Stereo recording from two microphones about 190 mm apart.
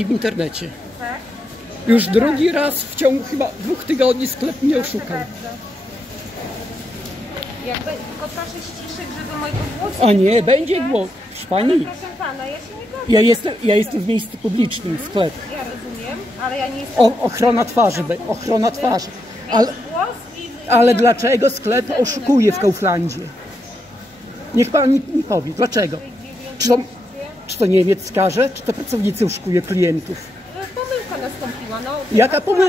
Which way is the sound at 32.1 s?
10° right (ahead or behind).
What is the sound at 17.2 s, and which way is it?
A man's voice, 15° right (ahead or behind).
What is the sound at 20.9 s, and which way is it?
A man's voice, 15° right (ahead or behind).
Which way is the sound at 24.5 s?
15° right (ahead or behind).